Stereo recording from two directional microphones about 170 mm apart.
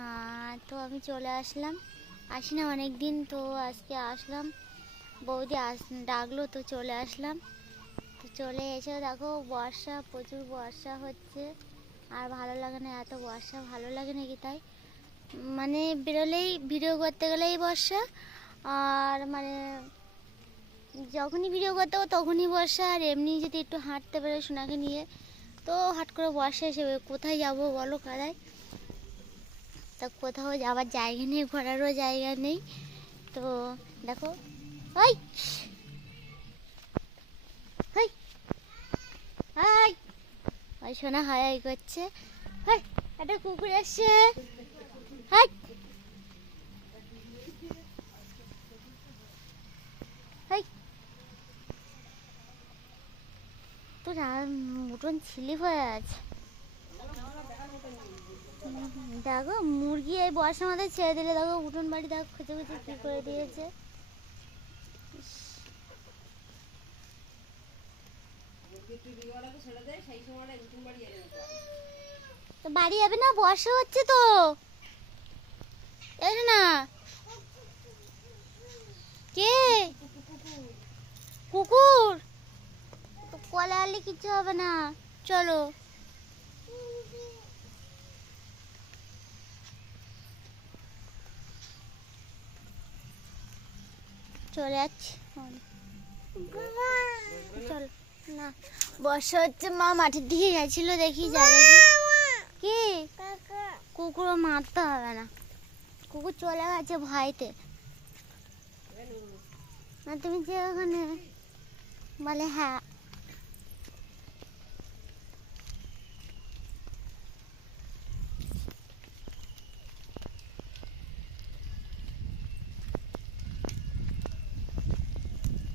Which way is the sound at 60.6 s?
5° right (ahead or behind).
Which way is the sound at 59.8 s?
30° right (ahead or behind).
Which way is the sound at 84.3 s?
Centre (ahead or behind).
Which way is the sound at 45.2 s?
20° right (ahead or behind).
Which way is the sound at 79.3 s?
5° left (ahead or behind).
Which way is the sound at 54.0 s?
30° right (ahead or behind).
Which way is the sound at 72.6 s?
25° right (ahead or behind).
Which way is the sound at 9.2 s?
30° right (ahead or behind).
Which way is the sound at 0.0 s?
10° left (ahead or behind).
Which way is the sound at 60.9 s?
15° right (ahead or behind).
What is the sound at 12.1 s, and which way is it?
Speech, 10° right (ahead or behind).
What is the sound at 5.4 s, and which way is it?
Speech, 5° left (ahead or behind).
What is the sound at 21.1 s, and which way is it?
Speech, 10° left (ahead or behind).